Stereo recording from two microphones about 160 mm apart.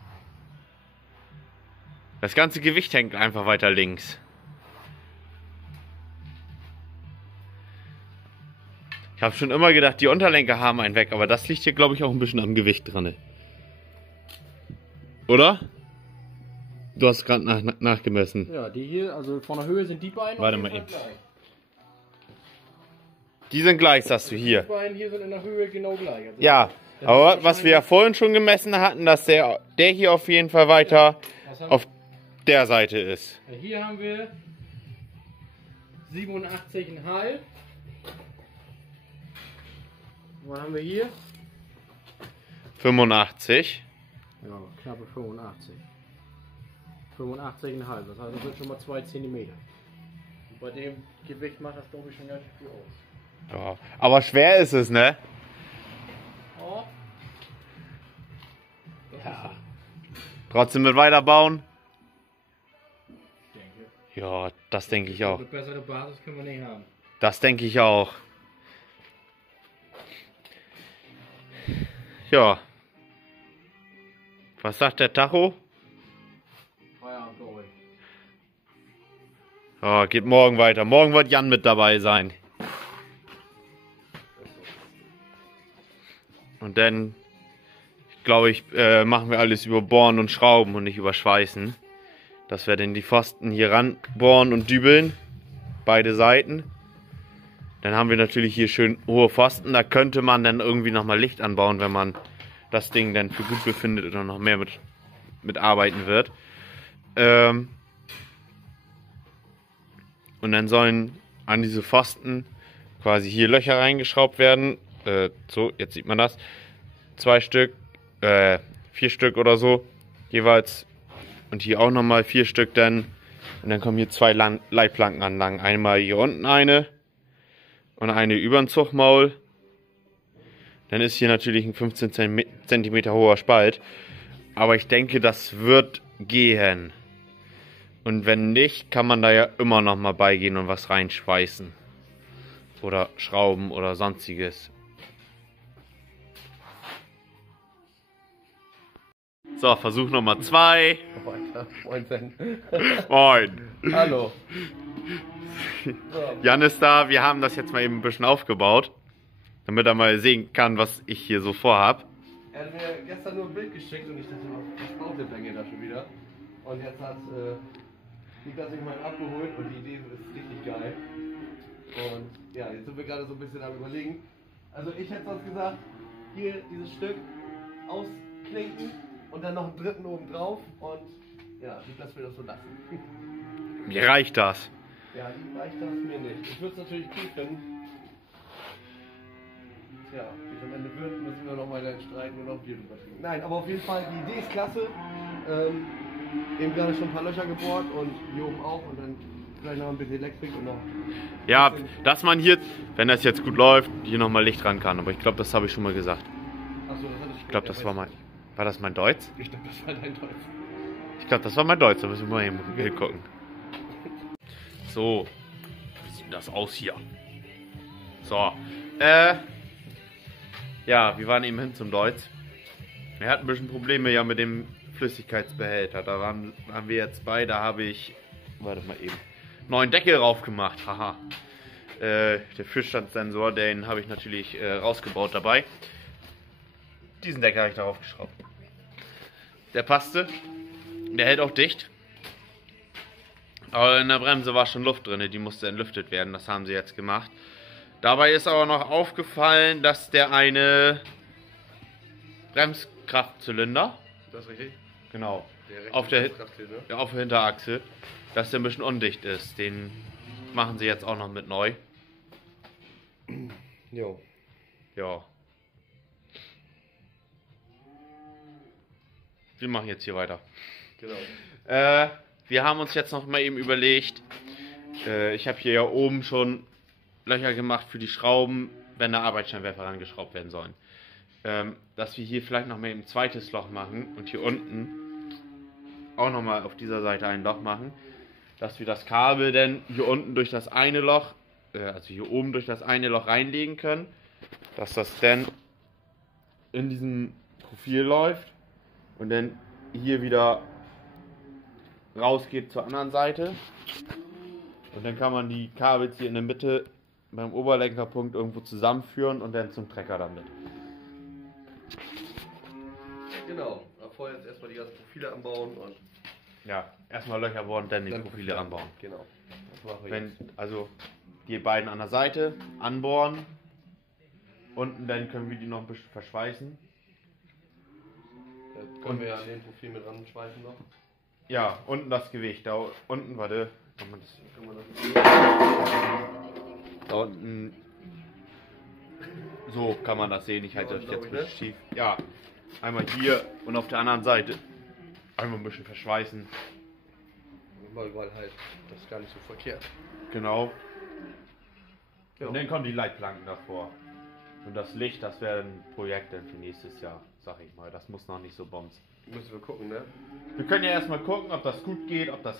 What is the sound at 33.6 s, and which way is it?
Speech, 90° right.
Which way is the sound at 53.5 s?
10° right (ahead or behind).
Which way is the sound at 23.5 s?
25° right (ahead or behind).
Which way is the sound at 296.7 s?
40° right (ahead or behind).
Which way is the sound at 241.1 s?
5° right (ahead or behind).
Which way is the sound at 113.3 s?
5° right (ahead or behind).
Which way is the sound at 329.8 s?
45° right (ahead or behind).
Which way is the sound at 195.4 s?
55° left (ahead or behind).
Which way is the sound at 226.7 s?
15° left (ahead or behind).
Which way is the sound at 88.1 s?
10° right (ahead or behind).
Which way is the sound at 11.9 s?
45° right (ahead or behind).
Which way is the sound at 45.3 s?
10° left (ahead or behind).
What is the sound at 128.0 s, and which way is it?
A man's voice, centre (ahead or behind).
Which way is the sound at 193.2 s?
15° left (ahead or behind).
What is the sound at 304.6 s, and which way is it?
Speech, 50° left (ahead or behind).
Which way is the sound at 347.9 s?
65° right (ahead or behind).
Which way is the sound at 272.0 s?
Centre (ahead or behind).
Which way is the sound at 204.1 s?
10° left (ahead or behind).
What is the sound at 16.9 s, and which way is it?
A man's voice, 65° right (ahead or behind).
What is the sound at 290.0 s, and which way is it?
A man's voice, 25° left (ahead or behind).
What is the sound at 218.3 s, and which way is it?
Speech, 5° left (ahead or behind).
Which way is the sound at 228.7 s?
20° left (ahead or behind).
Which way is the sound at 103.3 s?
10° right (ahead or behind).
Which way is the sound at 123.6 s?
30° right (ahead or behind).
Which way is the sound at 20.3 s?
50° right (ahead or behind).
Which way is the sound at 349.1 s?
30° right (ahead or behind).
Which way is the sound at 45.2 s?
20° left (ahead or behind).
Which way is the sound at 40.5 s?
10° left (ahead or behind).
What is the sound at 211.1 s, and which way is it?
Speech, 20° right (ahead or behind).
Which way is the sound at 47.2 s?
10° left (ahead or behind).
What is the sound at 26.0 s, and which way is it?
Speech, 15° right (ahead or behind).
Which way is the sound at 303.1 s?
5° left (ahead or behind).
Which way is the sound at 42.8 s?
5° right (ahead or behind).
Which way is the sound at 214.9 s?
Centre (ahead or behind).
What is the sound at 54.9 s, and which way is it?
Speech, 5° right (ahead or behind).